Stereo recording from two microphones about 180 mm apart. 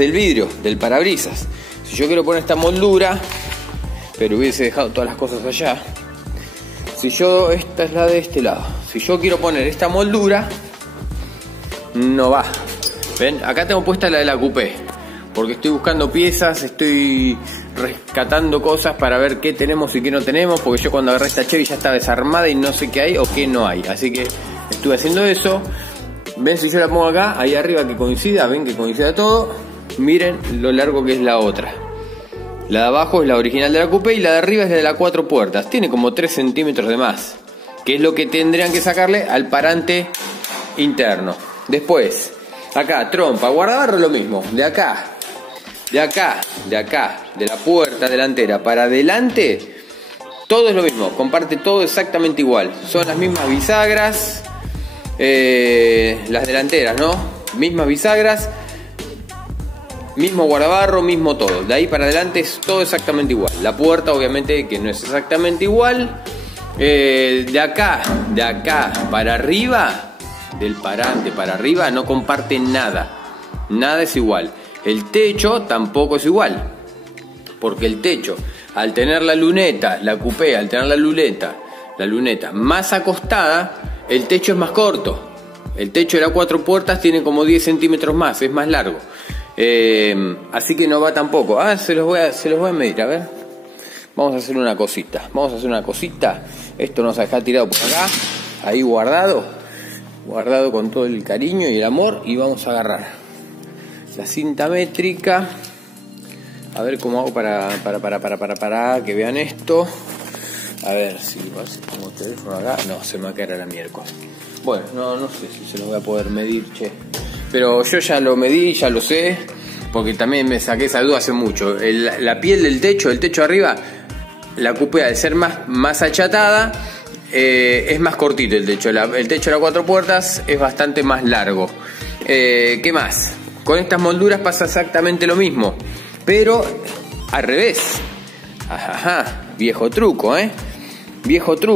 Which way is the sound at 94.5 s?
Centre (ahead or behind).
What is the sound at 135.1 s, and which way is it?
Speech, centre (ahead or behind).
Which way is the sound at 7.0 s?
15° right (ahead or behind).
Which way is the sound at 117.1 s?
20° right (ahead or behind).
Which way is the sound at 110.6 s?
15° left (ahead or behind).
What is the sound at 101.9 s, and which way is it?
Speech, 50° right (ahead or behind).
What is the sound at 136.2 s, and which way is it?
Speech, 15° right (ahead or behind).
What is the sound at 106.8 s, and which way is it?
Speech, centre (ahead or behind).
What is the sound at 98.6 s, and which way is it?
Speech, 15° right (ahead or behind).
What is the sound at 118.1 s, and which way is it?
Speech, 15° left (ahead or behind).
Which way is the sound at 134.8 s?
15° right (ahead or behind).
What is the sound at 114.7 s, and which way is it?
Speech, 35° right (ahead or behind).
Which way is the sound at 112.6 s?
10° left (ahead or behind).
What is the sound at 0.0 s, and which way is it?
Speech, centre (ahead or behind).